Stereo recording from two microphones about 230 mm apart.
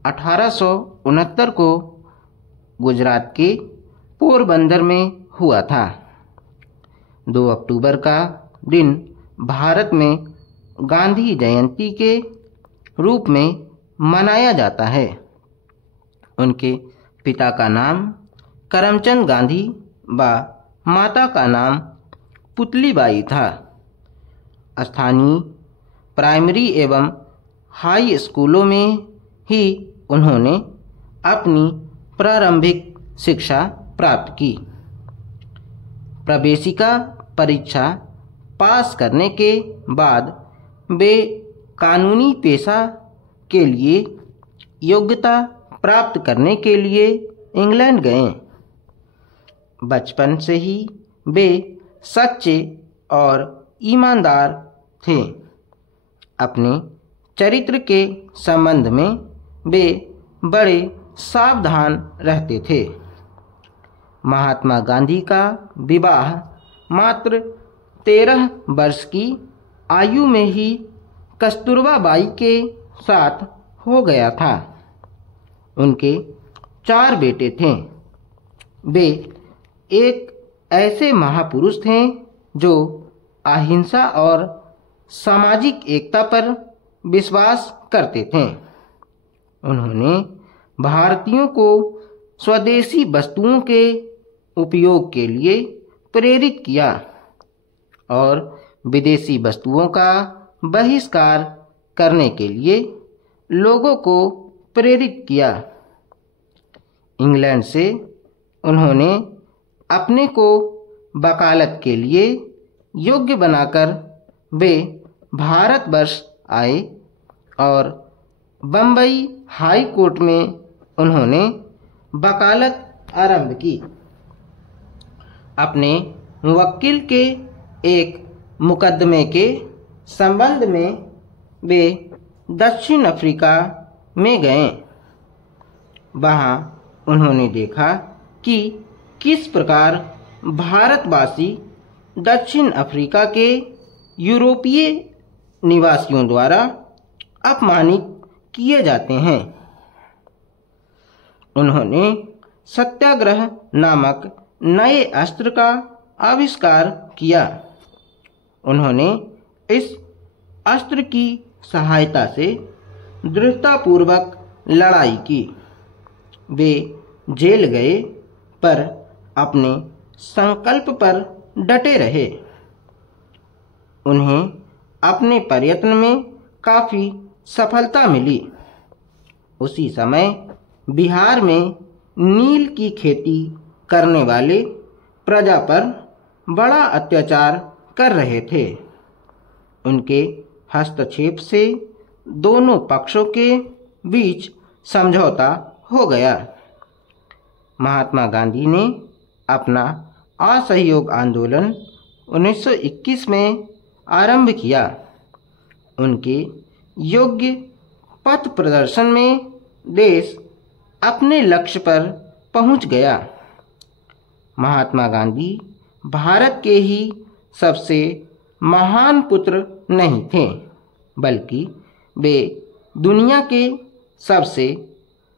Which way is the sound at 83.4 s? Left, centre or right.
Left.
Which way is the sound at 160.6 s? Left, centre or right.
Left.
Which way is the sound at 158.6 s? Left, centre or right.
Left.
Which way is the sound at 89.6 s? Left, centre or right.
Left.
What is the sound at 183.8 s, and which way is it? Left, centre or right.
Speech, left.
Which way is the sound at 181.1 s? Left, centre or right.
Left.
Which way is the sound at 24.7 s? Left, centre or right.
Left.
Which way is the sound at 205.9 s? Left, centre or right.
Left.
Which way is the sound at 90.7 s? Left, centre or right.
Left.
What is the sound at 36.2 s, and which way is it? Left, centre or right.
Speech, left.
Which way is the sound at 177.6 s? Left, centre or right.
Left.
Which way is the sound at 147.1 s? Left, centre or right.
Left.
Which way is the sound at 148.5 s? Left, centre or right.
Left.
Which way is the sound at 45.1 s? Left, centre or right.
Left.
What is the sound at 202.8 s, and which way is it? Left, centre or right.
Speech, left.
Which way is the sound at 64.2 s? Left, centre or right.
Left.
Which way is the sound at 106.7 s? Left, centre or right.
Left.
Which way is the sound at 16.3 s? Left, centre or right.
Left.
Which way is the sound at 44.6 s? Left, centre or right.
Left.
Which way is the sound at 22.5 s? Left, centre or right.
Left.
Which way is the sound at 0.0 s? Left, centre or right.
Left.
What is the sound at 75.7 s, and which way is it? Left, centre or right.
Speech, left.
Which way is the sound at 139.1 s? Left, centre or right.
Left.